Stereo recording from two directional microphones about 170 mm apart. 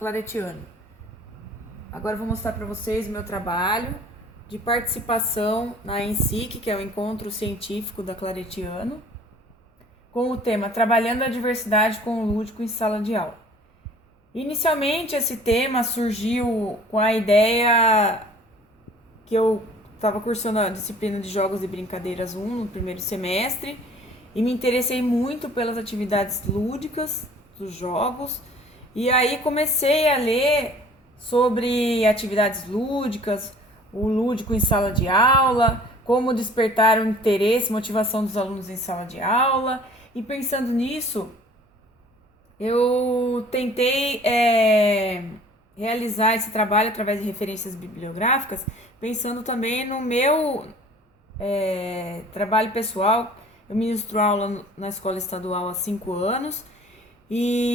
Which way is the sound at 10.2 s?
35° left (ahead or behind).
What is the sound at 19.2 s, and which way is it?
A woman's voice, 40° left (ahead or behind).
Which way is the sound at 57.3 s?
40° left (ahead or behind).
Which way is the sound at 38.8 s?
40° left (ahead or behind).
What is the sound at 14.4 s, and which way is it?
Speech, 35° left (ahead or behind).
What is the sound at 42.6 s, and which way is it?
A woman's voice, 35° left (ahead or behind).